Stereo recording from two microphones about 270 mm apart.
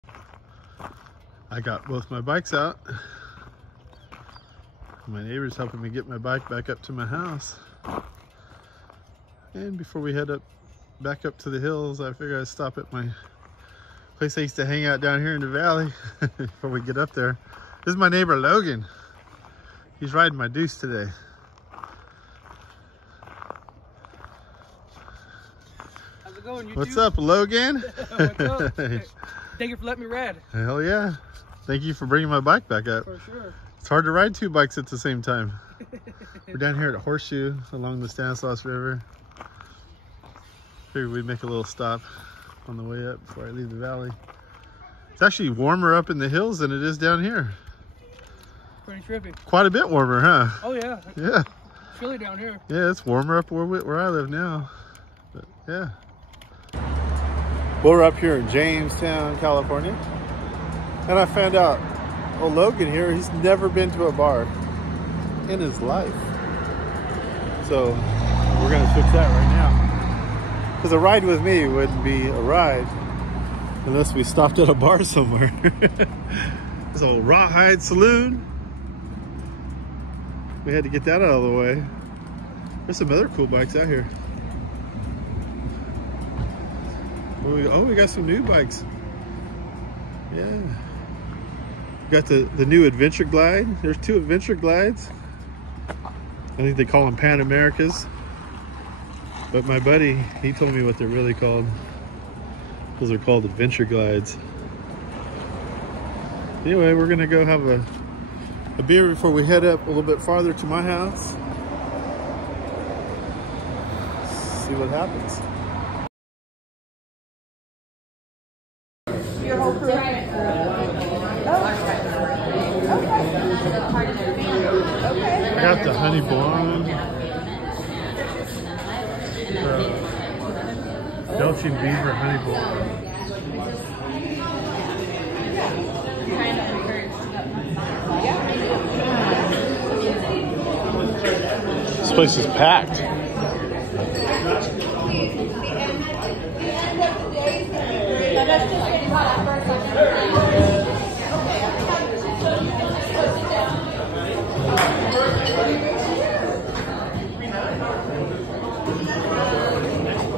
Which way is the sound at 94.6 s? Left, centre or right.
Right.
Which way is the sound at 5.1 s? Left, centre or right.
Centre.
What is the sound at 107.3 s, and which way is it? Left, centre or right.
Speech, right.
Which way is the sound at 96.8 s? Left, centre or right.
Right.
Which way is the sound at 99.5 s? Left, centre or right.
Right.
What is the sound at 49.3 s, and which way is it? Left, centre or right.
Speech, centre.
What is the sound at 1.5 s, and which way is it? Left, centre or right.
Speech, centre.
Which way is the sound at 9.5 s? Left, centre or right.
Centre.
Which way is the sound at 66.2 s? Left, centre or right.
Left.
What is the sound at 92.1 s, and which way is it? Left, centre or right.
Speech, right.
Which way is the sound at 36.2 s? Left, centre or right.
Centre.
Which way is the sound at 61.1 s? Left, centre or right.
Centre.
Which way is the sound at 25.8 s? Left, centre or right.
Centre.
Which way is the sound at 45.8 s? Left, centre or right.
Centre.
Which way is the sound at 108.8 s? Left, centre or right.
Right.